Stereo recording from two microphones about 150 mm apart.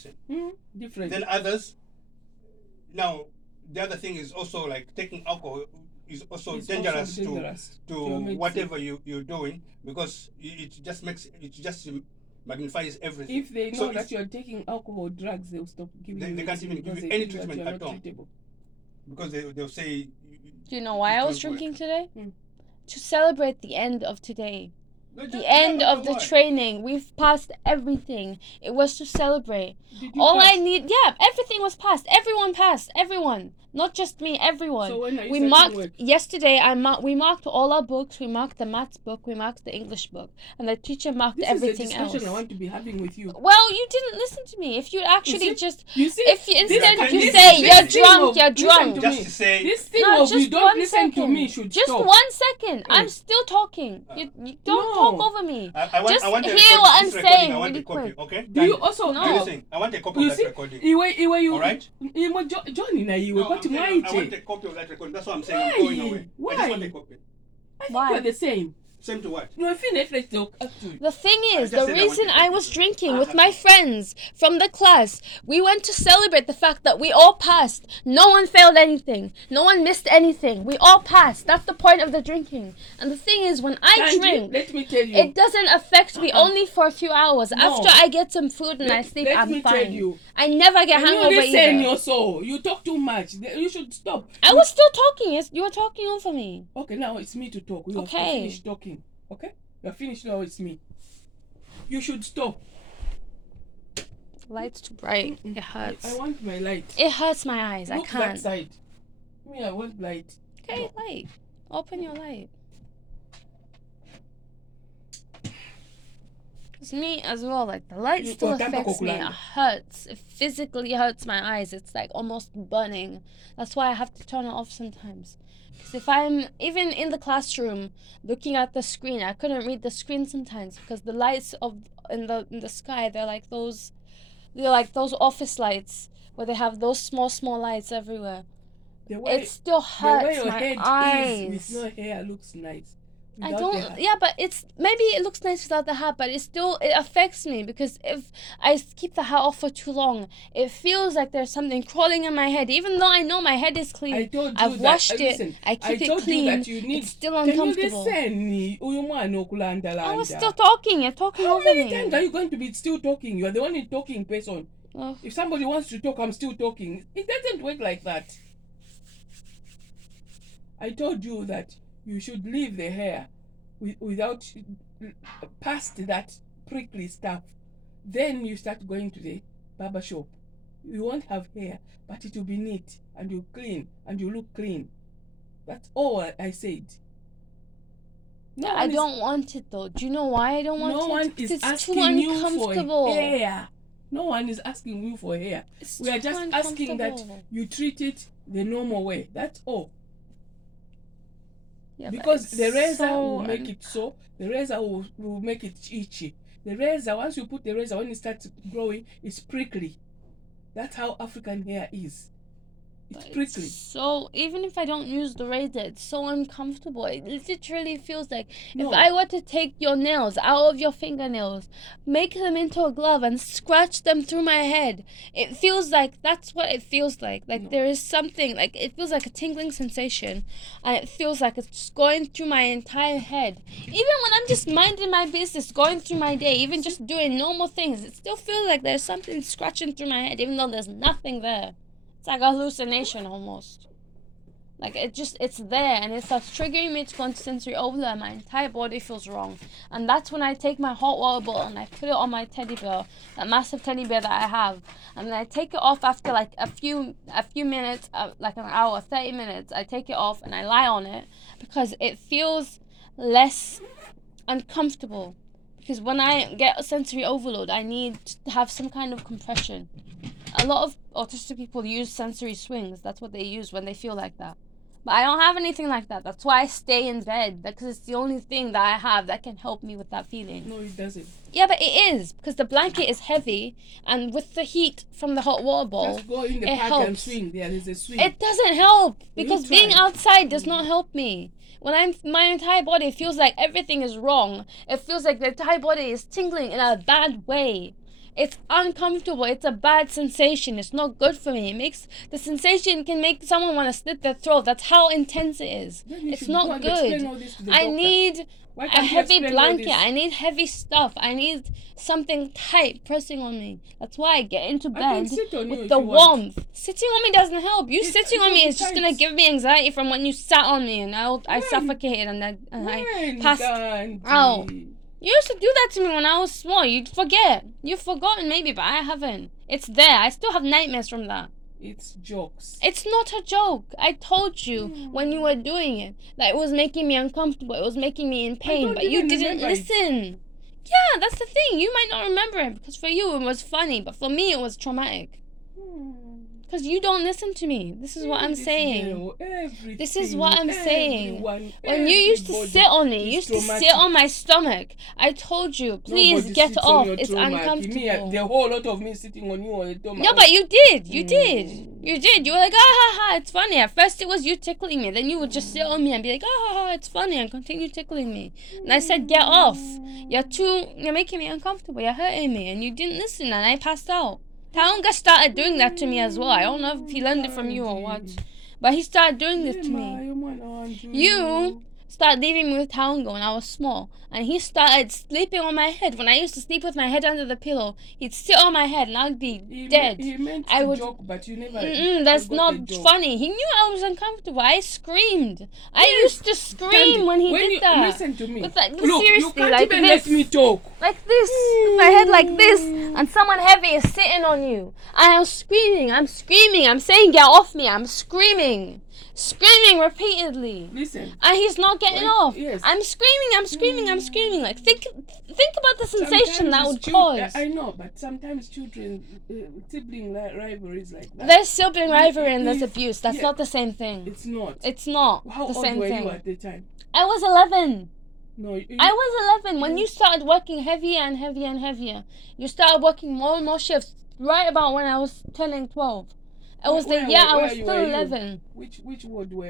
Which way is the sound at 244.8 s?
45° left (ahead or behind).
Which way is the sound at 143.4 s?
30° left (ahead or behind).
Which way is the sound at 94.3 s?
55° left (ahead or behind).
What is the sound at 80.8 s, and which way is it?
A woman's voice, 55° left (ahead or behind).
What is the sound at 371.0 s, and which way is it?
A woman's voice, 30° left (ahead or behind).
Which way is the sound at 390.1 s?
45° left (ahead or behind).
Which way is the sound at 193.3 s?
20° left (ahead or behind).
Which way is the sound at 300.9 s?
35° left (ahead or behind).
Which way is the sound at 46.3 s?
60° left (ahead or behind).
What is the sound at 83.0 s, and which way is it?
A woman's voice, 85° left.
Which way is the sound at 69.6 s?
85° left.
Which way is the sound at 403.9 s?
50° left (ahead or behind).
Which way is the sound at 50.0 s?
35° left (ahead or behind).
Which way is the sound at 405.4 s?
60° left (ahead or behind).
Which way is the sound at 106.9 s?
45° left (ahead or behind).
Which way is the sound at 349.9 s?
60° left (ahead or behind).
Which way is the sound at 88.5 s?
60° left (ahead or behind).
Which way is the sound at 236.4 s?
65° left (ahead or behind).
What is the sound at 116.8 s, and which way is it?
A woman's voice, 30° left (ahead or behind).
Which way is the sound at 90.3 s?
90° left.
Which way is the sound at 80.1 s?
70° left (ahead or behind).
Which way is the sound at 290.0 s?
35° left (ahead or behind).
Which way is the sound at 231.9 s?
50° left (ahead or behind).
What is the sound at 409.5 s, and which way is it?
A woman's voice, 30° left (ahead or behind).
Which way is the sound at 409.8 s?
40° left (ahead or behind).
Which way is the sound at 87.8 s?
60° left (ahead or behind).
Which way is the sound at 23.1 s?
40° left (ahead or behind).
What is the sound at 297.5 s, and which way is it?
A woman's voice, 35° left (ahead or behind).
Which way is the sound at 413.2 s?
25° left (ahead or behind).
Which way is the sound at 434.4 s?
35° left (ahead or behind).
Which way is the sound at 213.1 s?
30° left (ahead or behind).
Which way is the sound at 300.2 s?
45° left (ahead or behind).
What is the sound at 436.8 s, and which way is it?
A woman's voice, 50° left (ahead or behind).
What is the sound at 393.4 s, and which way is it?
A woman's voice, 55° left (ahead or behind).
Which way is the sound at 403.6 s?
35° left (ahead or behind).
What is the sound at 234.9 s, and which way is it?
Speech, 35° left (ahead or behind).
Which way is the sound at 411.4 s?
55° left (ahead or behind).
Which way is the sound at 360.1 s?
50° left (ahead or behind).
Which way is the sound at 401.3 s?
20° right (ahead or behind).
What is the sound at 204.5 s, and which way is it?
Speech, 80° left.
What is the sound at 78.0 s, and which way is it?
A woman's voice, 90° left.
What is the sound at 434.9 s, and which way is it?
A woman's voice, 50° left (ahead or behind).